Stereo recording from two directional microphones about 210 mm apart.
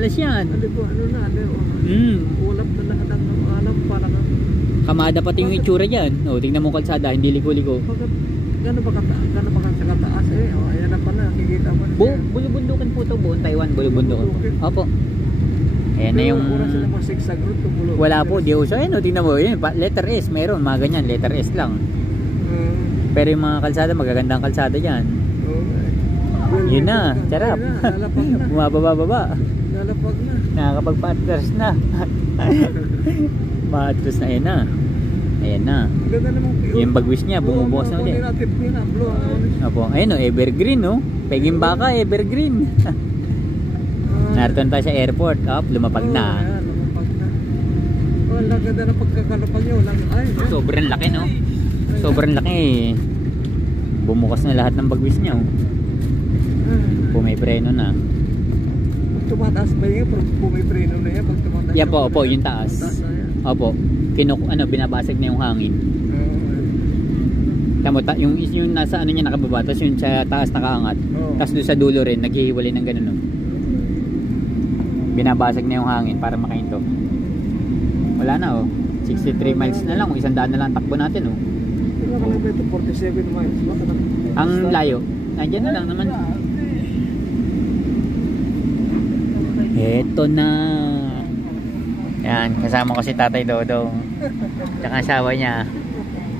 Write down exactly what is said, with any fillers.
Yan. Ano po, ano na, ano, mm. ulap na lahat ang alam, parang Kamada pati yung itsura dyan. O, tingnan mo kalsada, hindi liko-liko. Gano'n ba kataas? Gano'n ba kataas eh? O, ayan na pala, nakikita mo na siya. Bulubundukan po ito, buong Taiwan, bulubundukan po. Opo. Ayan na yung... Wala po, di uso. Ayan o, tingnan mo, yun, letter S, meron, mga ganyan, letter S lang. Pero yung mga kalsada, magagandang kalsada dyan. Yun na, charap. Bumababa-baba. Lalapag na. Nakakapag-patras na. Patras na, ayan na. Ayan na. Yung bagwis niya, bumubukas na ulit. Opo, ayun o, evergreen o. Peging baka, evergreen. Narito na tayo sa airport. Op, lumapag na. Lumapag na. Wala ganda na pagkakalapag nyo. Sobrang laki no. Sobrang laki. Bumukas na lahat ng bagwis niya o. Pumipreno na. Tumataas ba yan? Pumipreno na yan? Pag tumataas yan po, opo, yung taas. Opo. Kinuk, ano, binabasag na yung hangin. Tamo, ta, yung, yung nasa ano niya nakababa, tapos yung sa taas nakaangat. Tapos doon sa dulo rin, naghihiwalay ng ganun. No? Binabasag na yung hangin para makahinto. Wala na oh. sixty-three miles na lang. Isang daan na lang takbo natin oh. forty-seven miles. Ang layo. Nandiyan na lang naman. Eto na. Yan, kasama ko si Tatay Dodong. Tsaka asawa niya.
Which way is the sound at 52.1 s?
10° left (ahead or behind).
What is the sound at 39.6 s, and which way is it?
Speech, 10° left (ahead or behind).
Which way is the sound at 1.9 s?
30° left (ahead or behind).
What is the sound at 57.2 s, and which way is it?
Speech, 10° left (ahead or behind).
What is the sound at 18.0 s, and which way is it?
Speech, 10° left (ahead or behind).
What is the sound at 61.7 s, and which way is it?
Speech, 15° left (ahead or behind).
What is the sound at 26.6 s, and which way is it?
Speech, 10° left (ahead or behind).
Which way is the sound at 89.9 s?
15° left (ahead or behind).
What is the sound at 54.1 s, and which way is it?
Speech, 10° left (ahead or behind).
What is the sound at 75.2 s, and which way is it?
Speech, 15° left (ahead or behind).